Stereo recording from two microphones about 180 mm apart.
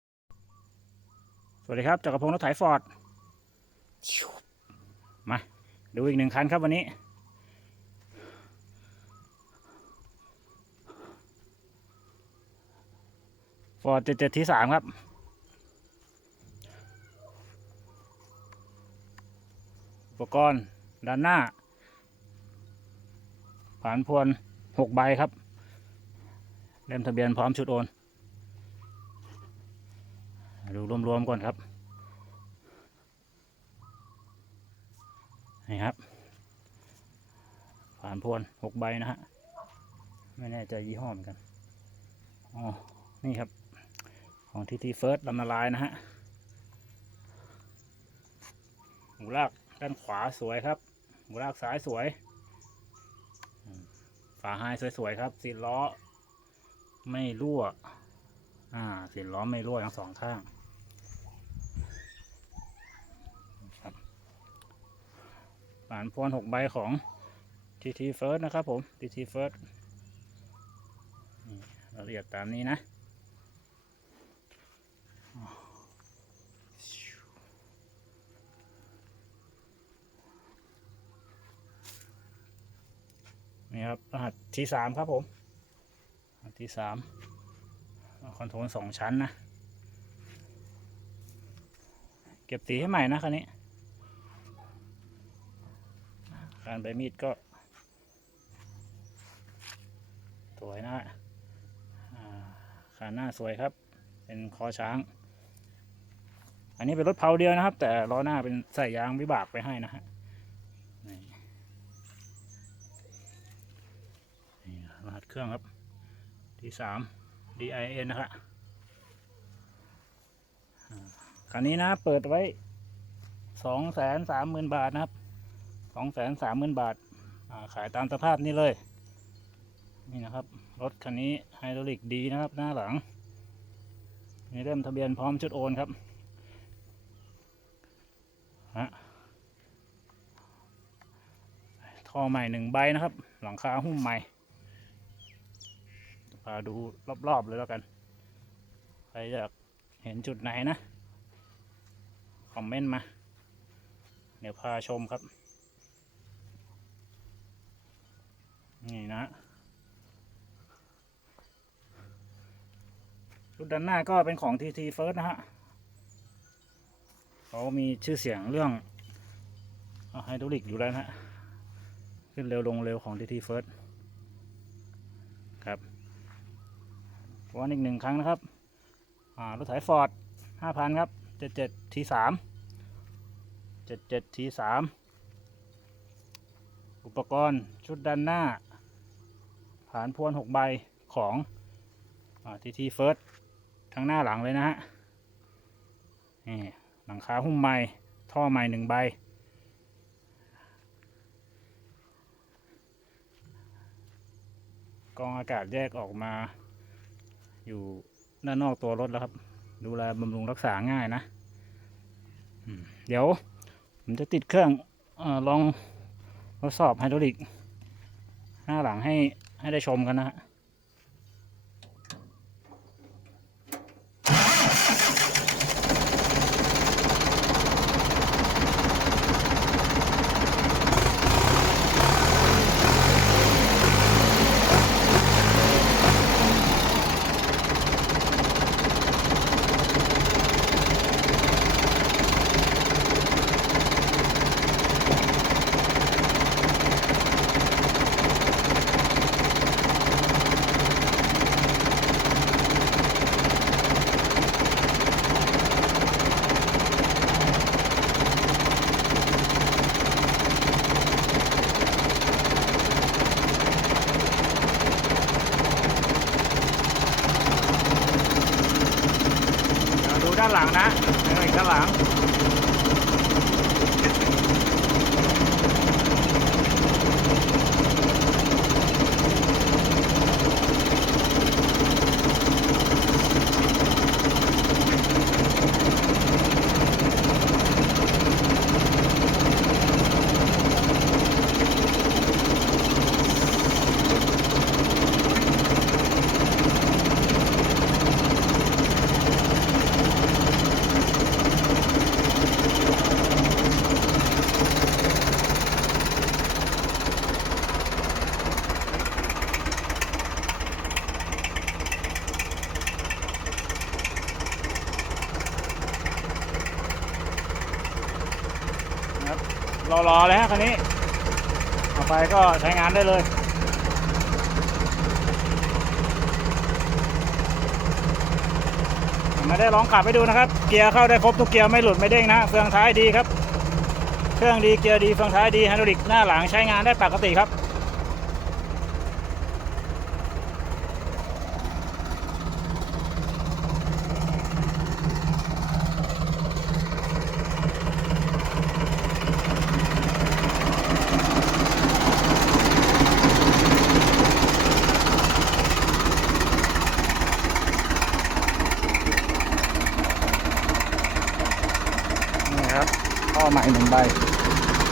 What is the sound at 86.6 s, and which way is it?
Speech, centre (ahead or behind).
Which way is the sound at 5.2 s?
5° left (ahead or behind).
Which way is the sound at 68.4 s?
Centre (ahead or behind).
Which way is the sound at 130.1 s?
5° left (ahead or behind).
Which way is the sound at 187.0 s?
5° left (ahead or behind).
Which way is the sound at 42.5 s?
10° left (ahead or behind).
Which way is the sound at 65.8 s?
5° left (ahead or behind).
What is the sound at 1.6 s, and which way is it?
A man's voice, centre (ahead or behind).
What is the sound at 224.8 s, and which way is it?
Engine, 40° right (ahead or behind).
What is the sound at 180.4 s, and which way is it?
Speech, 10° left (ahead or behind).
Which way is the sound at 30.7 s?
5° left (ahead or behind).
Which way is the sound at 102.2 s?
5° left (ahead or behind).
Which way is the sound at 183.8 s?
5° left (ahead or behind).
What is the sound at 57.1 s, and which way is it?
Speech, 5° left (ahead or behind).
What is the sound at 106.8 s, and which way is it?
Speech, centre (ahead or behind).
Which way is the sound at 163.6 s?
5° left (ahead or behind).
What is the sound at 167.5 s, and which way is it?
Speech, 15° left (ahead or behind).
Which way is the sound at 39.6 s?
5° left (ahead or behind).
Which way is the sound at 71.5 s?
10° left (ahead or behind).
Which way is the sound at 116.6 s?
Centre (ahead or behind).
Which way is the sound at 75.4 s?
5° left (ahead or behind).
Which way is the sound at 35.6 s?
5° left (ahead or behind).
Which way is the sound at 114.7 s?
5° left (ahead or behind).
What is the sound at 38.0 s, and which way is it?
Speech, 10° left (ahead or behind).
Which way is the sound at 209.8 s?
15° left (ahead or behind).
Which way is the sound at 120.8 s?
15° left (ahead or behind).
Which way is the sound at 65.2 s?
10° left (ahead or behind).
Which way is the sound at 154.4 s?
5° left (ahead or behind).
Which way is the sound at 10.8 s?
5° left (ahead or behind).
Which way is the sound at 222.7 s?
55° right (ahead or behind).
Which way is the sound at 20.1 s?
Centre (ahead or behind).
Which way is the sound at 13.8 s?
Centre (ahead or behind).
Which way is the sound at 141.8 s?
5° left (ahead or behind).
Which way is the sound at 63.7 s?
10° left (ahead or behind).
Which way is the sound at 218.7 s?
5° right (ahead or behind).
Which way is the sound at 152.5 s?
10° left (ahead or behind).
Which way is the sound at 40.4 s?
20° left (ahead or behind).